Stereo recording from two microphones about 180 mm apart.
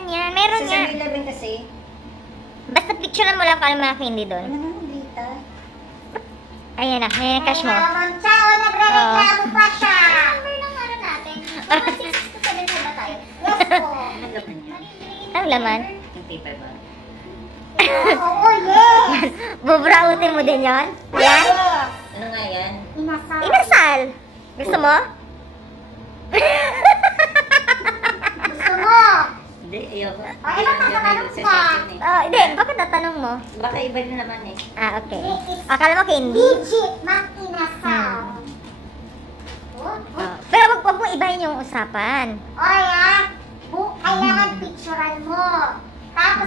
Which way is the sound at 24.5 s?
Centre (ahead or behind).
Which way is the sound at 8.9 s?
5° left (ahead or behind).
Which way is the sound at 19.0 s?
5° right (ahead or behind).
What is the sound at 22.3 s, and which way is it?
A woman's voice, 25° left (ahead or behind).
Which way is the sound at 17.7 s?
5° left (ahead or behind).